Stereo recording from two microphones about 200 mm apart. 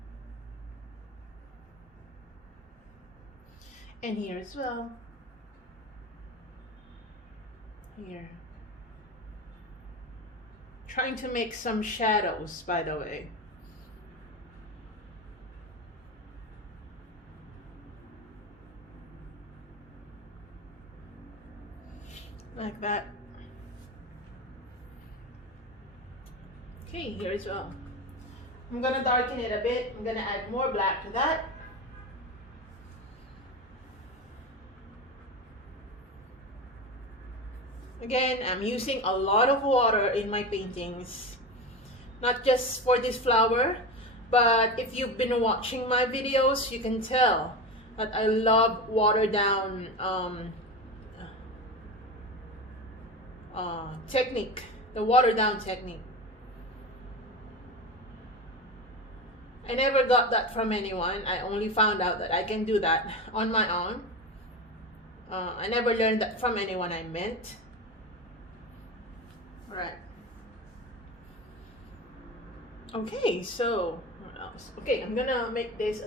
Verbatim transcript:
And here as well. Here. Trying to make some shadows, by the way. Like that. Okay, here as well. I'm gonna darken it a bit. I'm gonna add more black to that. Again, I'm using a lot of water in my paintings, not just for this flower, but if you've been watching my videos, you can tell that I love watered down um, uh, technique, the watered down technique. I never got that from anyone. I only found out that I can do that on my own. Uh, I never learned that from anyone I met. All right. Okay, so what else? Okay, I'm gonna make this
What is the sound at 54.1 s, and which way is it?
A woman's voice, 30° left (ahead or behind).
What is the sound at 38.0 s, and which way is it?
A woman's voice, 30° left (ahead or behind).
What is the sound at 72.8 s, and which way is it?
Speech, 25° left (ahead or behind).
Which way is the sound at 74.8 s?
40° left (ahead or behind).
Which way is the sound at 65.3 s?
30° left (ahead or behind).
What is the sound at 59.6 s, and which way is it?
Speech, 30° left (ahead or behind).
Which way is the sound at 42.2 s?
30° left (ahead or behind).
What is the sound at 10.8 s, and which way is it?
A woman's voice, 40° left (ahead or behind).